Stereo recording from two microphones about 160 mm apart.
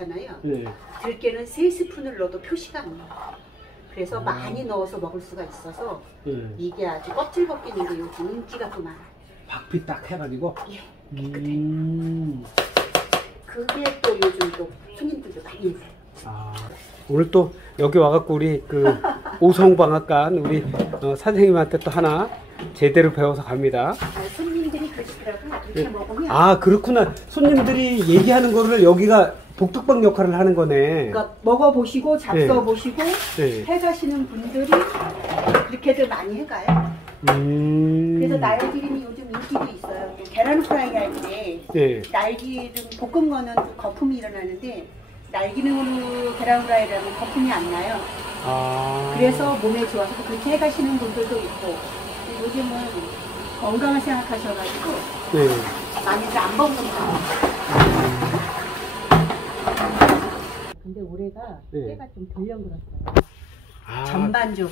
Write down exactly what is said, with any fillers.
네. 들깨는 세 스푼을 넣어도 표시가 안 나요. 그래서 아. 많이 넣어서 먹을 수가 있어서 네. 이게 아주 껍질 벗기는 게 요즘 인기가 또 많아요. 박피 딱 해가지고? 예, 깨끗해. 음. 그게 또 요즘 또 손님들도 많이 있어요. 아, 오늘 또 여기 와갖고 우리 그 오성방앗간 우리 어, 선생님한테 또 하나 제대로 배워서 갑니다. 아, 손님들이 그러시더라고요. 이렇게 네. 먹으면. 아, 그렇구나. 손님들이 얘기하는 거를 여기가 복덕방 역할을 하는 거네. 그러니까 먹어보시고 잡숴보시고 네. 해가시는 분들이 그렇게들 많이 해가요. 음. 그래서 날기름이 요즘 인기도 있어요. 계란 프라이 할 때 네. 날기름 볶은 거는 거품이 일어나는데 날기름으로 계란 프라이를 하면 거품이 안 나요. 아. 그래서 몸에 좋아서 그렇게 해가시는 분들도 있고 요즘은 건강을 생각하셔가지고 네. 많이들 안 먹는다. 근데 올해가 네. 때가 좀 덜렁 들었어요. 아. 전반적으로.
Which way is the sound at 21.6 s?
5° right (ahead or behind).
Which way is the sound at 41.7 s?
Centre (ahead or behind).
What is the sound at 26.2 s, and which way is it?
Speech, 5° right (ahead or behind).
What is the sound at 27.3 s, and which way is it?
Speech, 30° right (ahead or behind).